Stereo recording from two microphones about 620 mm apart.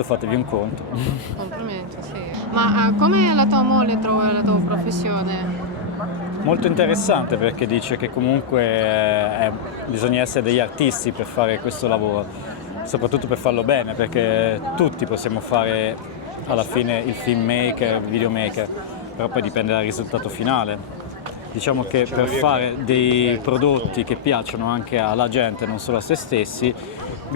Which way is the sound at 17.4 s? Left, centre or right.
Left.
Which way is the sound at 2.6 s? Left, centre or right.
Right.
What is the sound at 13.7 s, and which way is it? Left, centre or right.
Speech, left.